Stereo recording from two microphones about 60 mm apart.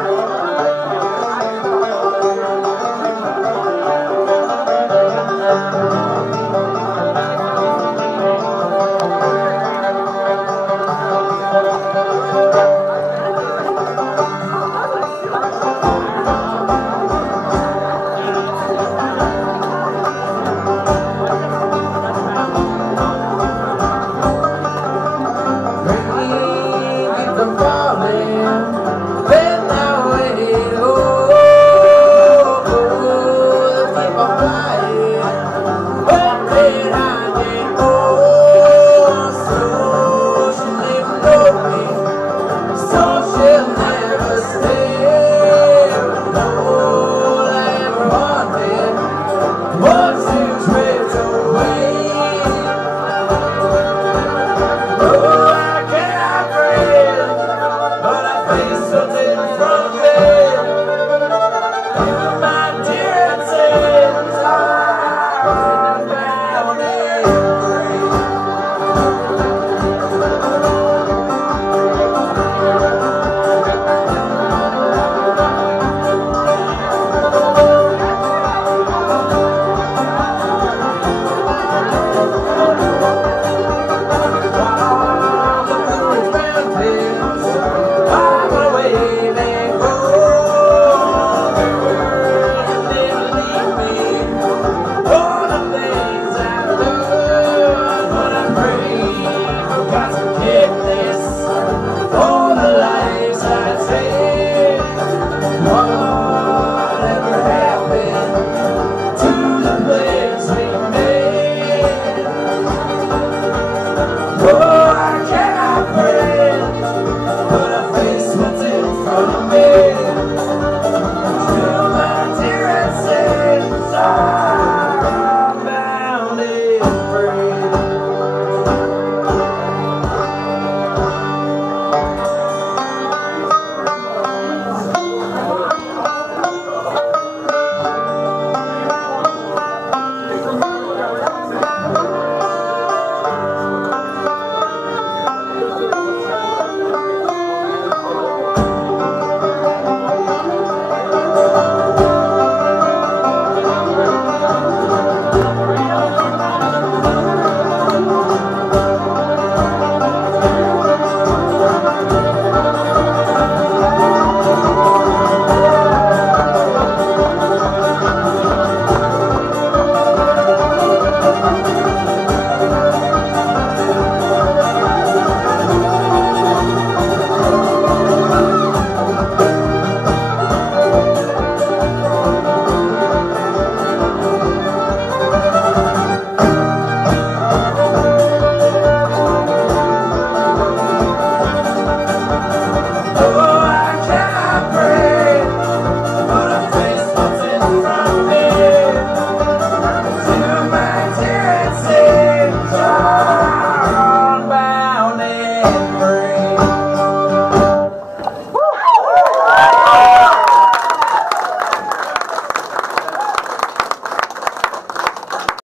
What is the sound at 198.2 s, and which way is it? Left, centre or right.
Music, right.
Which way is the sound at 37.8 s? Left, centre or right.
Left.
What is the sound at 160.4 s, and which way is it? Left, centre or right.
Music, right.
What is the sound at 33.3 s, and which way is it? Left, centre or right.
Music, right.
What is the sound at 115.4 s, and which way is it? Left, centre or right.
Music, left.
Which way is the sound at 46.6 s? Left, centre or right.
Left.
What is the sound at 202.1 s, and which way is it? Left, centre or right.
Music, right.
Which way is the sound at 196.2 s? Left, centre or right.
Right.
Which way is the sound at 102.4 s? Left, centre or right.
Right.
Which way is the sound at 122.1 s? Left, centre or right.
Left.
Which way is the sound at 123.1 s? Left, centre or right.
Right.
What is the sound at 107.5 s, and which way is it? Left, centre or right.
Music, left.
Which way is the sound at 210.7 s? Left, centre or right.
Centre.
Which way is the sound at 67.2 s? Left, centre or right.
Left.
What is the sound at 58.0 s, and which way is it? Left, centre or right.
Music, right.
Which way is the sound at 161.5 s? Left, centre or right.
Left.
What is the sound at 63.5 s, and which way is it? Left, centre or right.
Music, right.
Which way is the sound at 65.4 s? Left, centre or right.
Left.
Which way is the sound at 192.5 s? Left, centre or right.
Right.